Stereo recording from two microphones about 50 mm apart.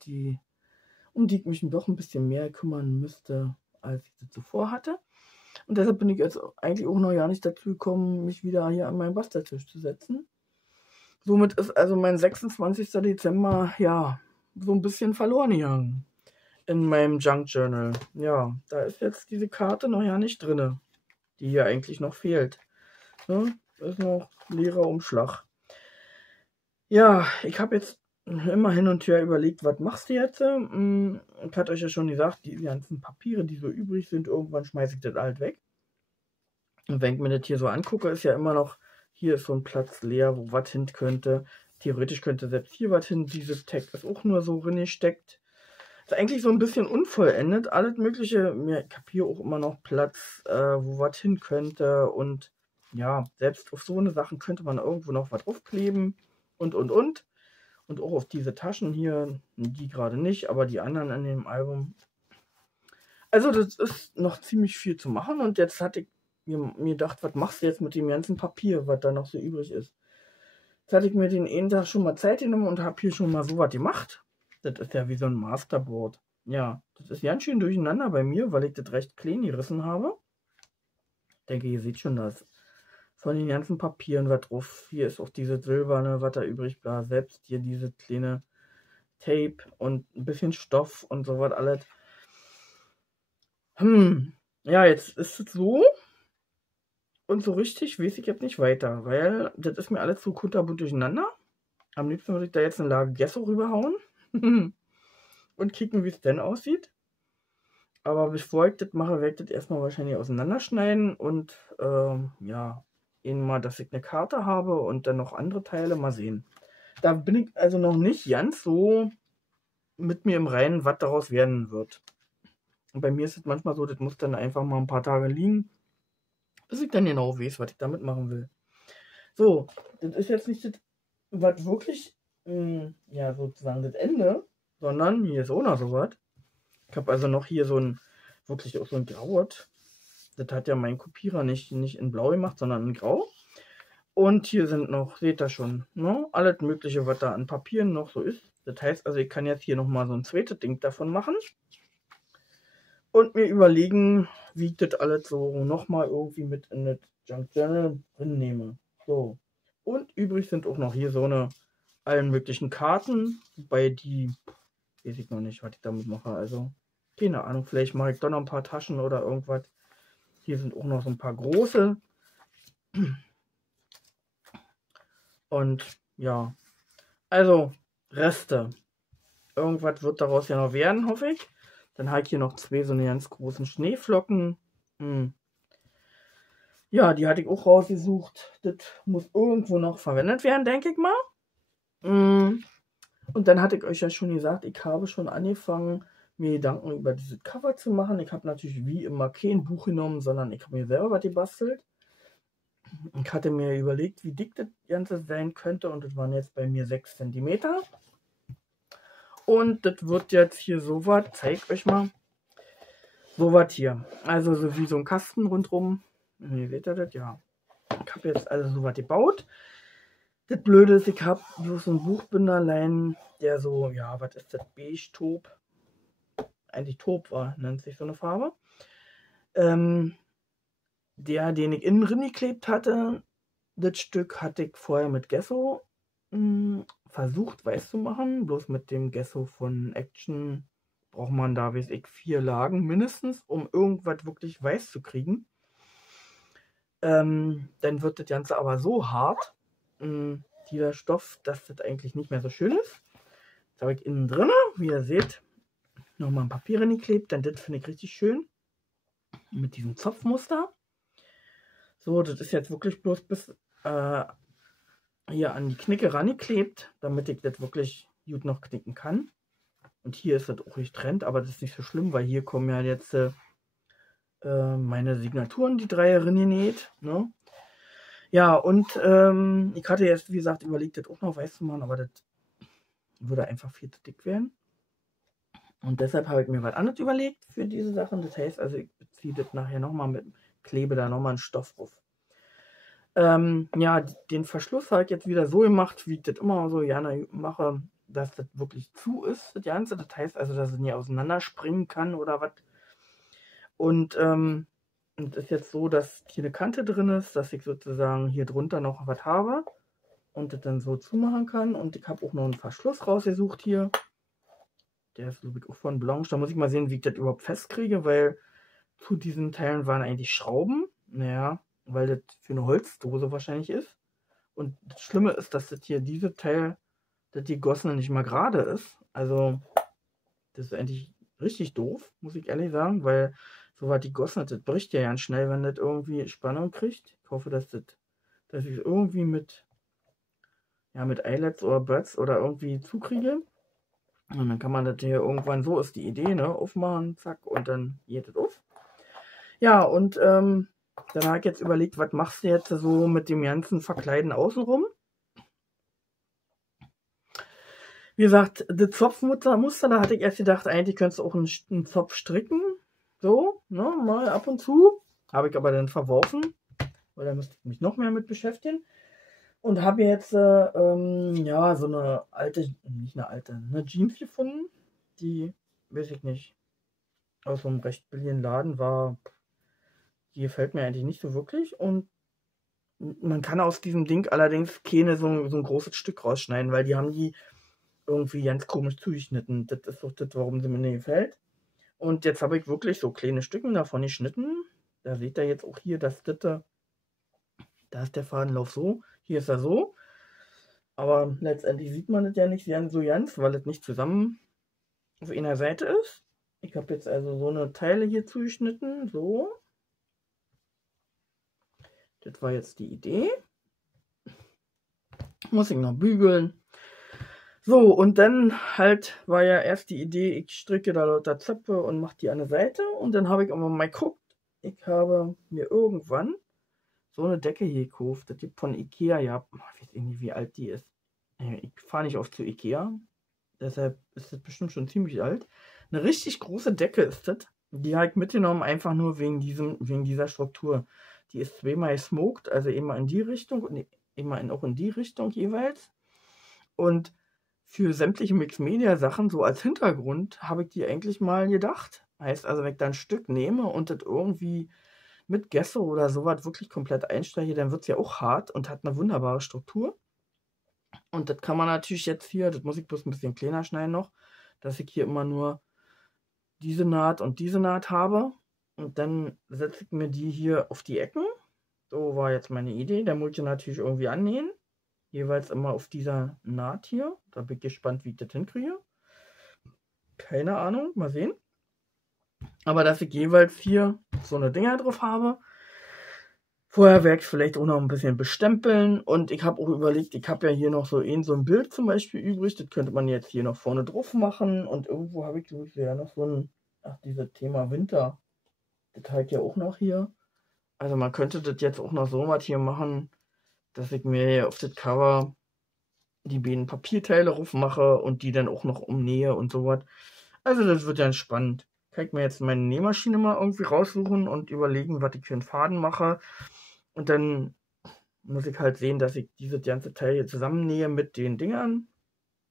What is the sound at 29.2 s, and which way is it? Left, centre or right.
Speech, left.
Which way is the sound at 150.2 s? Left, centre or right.
Left.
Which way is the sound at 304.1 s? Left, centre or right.
Left.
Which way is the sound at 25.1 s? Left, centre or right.
Left.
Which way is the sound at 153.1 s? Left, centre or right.
Left.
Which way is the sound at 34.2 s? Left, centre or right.
Left.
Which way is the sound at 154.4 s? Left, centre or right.
Left.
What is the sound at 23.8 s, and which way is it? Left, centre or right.
Speech, left.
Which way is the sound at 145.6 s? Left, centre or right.
Centre.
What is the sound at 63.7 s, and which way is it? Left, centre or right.
Speech, centre.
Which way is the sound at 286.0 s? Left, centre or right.
Left.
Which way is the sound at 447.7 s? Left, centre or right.
Centre.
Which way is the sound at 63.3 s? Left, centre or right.
Left.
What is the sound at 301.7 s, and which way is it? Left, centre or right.
Speech, left.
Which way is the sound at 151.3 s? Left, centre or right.
Right.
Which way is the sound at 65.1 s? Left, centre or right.
Centre.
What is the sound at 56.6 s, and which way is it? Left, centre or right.
Speech, centre.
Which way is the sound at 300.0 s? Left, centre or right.
Left.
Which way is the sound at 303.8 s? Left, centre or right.
Left.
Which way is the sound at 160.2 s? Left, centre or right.
Left.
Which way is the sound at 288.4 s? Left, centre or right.
Left.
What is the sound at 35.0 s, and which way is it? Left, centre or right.
Speech, left.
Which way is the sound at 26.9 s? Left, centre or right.
Left.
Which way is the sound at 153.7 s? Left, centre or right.
Left.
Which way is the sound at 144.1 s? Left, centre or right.
Left.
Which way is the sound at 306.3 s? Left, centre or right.
Centre.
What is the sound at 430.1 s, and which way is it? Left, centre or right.
Speech, left.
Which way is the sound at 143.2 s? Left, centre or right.
Centre.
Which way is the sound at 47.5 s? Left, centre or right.
Left.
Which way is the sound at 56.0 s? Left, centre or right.
Left.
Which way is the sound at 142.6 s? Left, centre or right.
Centre.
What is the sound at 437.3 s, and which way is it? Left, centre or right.
Speech, right.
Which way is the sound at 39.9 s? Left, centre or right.
Left.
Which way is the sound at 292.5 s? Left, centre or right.
Left.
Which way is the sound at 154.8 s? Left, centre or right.
Centre.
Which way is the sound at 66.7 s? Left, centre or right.
Centre.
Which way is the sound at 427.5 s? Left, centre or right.
Left.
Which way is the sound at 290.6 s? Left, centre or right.
Left.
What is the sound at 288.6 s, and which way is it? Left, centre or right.
Speech, left.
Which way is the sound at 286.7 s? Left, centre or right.
Centre.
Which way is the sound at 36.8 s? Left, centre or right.
Left.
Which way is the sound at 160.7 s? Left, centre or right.
Left.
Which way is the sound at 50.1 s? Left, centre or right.
Left.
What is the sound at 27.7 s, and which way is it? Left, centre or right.
Speech, left.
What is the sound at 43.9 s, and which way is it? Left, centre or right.
Speech, left.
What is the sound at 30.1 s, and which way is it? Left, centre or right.
Speech, left.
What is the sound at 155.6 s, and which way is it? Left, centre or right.
Speech, left.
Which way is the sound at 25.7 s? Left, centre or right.
Left.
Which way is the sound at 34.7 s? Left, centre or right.
Left.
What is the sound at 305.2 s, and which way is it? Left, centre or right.
Speech, left.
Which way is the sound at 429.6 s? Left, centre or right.
Left.